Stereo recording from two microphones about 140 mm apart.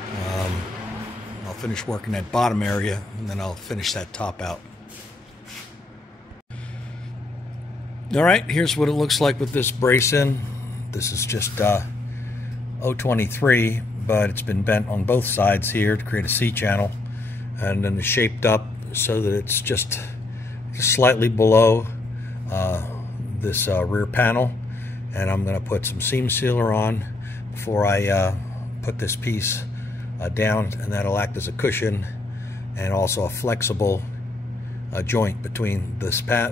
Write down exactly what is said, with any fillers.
Um, I'll finish working that bottom area, and then I'll finish that top out. All right, here's what it looks like with this brace in. This is just uh, oh twenty-three, but it's been bent on both sides here to create a C-channel, and then it's shaped up so that it's just, just slightly below uh, this uh, rear panel. And I'm going to put some seam sealer on before I uh, put this piece uh, down, and that'll act as a cushion and also a flexible uh, joint between this pa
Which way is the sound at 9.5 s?
15° left (ahead or behind).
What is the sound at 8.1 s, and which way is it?
Speech, 5° left (ahead or behind).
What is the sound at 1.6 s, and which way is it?
Speech, 5° left (ahead or behind).